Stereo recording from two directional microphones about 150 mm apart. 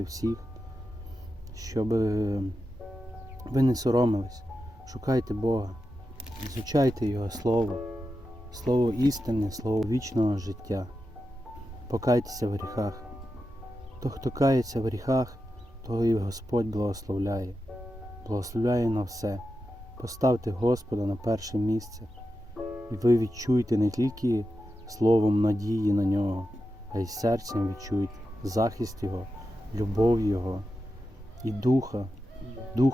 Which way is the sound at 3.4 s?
25° right (ahead or behind).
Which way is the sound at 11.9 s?
25° right (ahead or behind).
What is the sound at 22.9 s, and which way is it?
Speech, 20° right (ahead or behind).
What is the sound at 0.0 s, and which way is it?
Speech, 25° right (ahead or behind).